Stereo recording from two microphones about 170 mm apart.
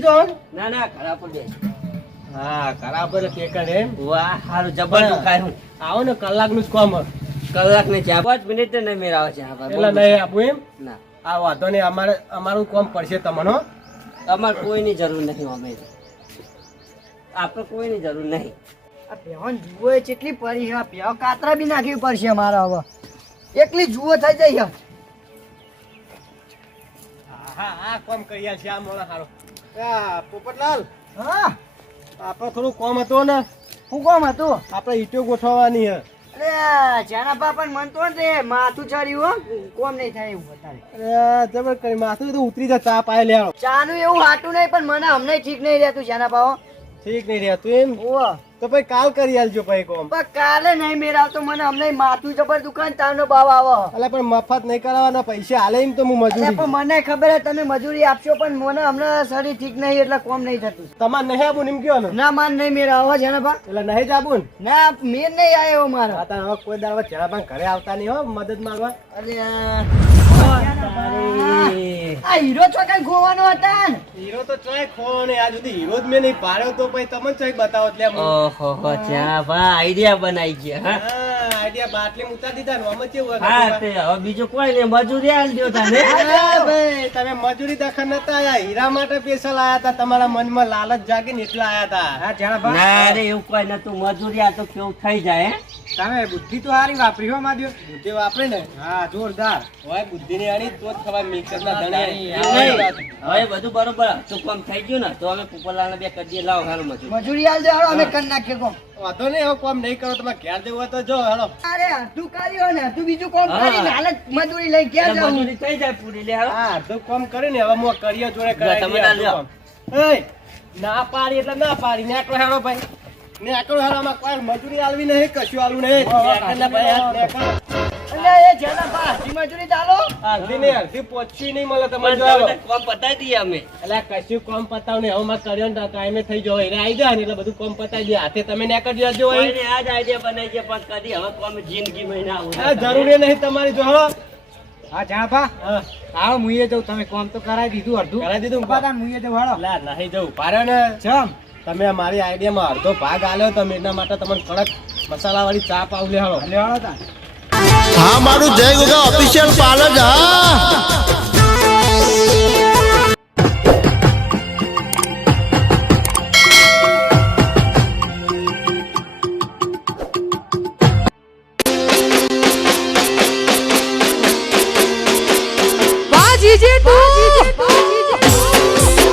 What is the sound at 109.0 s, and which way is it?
Speech, centre (ahead or behind).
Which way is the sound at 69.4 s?
30° left (ahead or behind).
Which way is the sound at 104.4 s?
15° right (ahead or behind).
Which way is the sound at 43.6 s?
5° right (ahead or behind).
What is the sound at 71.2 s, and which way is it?
Speech, 50° left (ahead or behind).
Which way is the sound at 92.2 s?
15° left (ahead or behind).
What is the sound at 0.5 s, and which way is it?
Speech, 25° right (ahead or behind).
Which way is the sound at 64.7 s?
25° left (ahead or behind).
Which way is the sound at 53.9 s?
25° left (ahead or behind).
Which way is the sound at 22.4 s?
10° left (ahead or behind).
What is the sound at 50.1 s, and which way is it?
Speech, centre (ahead or behind).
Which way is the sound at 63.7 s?
10° right (ahead or behind).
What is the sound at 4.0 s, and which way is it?
Speech, 20° right (ahead or behind).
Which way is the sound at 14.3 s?
25° left (ahead or behind).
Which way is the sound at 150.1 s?
5° left (ahead or behind).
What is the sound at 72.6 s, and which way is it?
Speech, 25° left (ahead or behind).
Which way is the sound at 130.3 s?
10° left (ahead or behind).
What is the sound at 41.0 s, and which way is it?
Speech, 15° left (ahead or behind).